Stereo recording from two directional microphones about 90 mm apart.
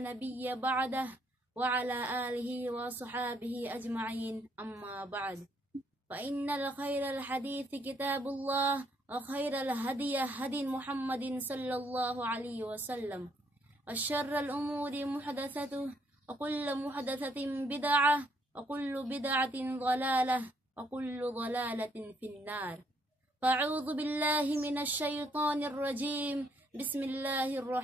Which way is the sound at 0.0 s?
20° right (ahead or behind).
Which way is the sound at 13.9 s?
20° right (ahead or behind).